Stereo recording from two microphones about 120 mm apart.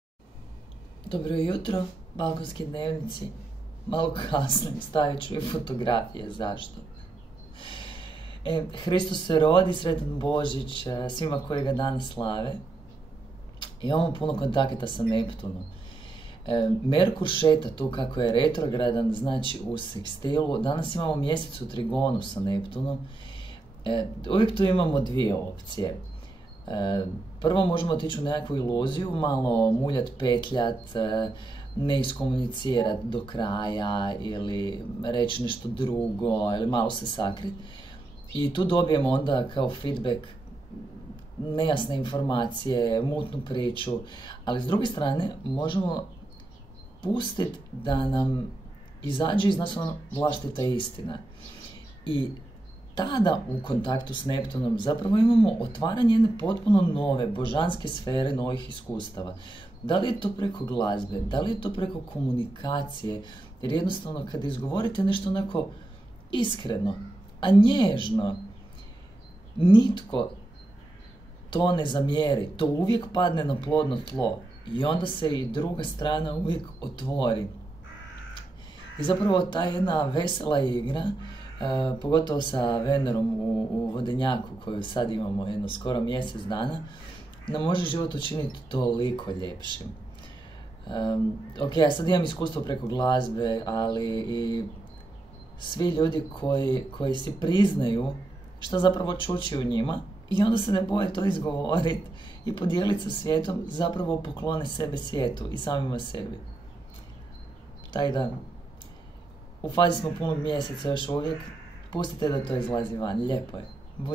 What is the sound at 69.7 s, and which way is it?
Speech, 40° left (ahead or behind).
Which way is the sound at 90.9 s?
40° left (ahead or behind).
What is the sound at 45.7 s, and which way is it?
Speech, 45° left (ahead or behind).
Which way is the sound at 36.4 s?
40° left (ahead or behind).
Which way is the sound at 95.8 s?
45° left (ahead or behind).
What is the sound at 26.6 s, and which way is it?
Speech, 40° left (ahead or behind).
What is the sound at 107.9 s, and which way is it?
Speech, 40° left (ahead or behind).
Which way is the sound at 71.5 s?
40° left (ahead or behind).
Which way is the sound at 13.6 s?
45° left (ahead or behind).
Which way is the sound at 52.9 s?
35° left (ahead or behind).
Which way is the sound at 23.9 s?
45° left (ahead or behind).